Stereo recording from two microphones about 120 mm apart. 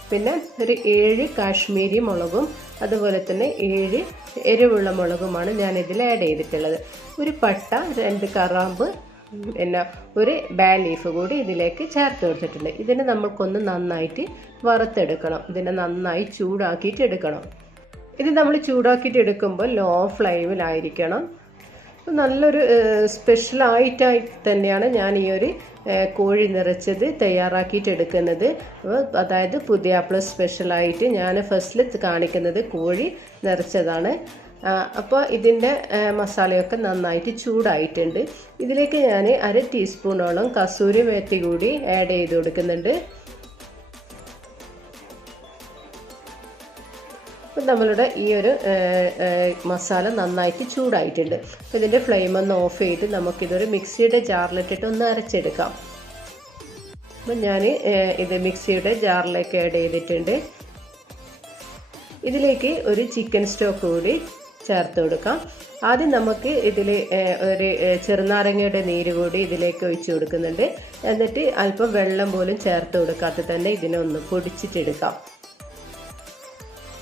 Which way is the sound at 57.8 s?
25° right (ahead or behind).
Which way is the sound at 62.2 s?
20° right (ahead or behind).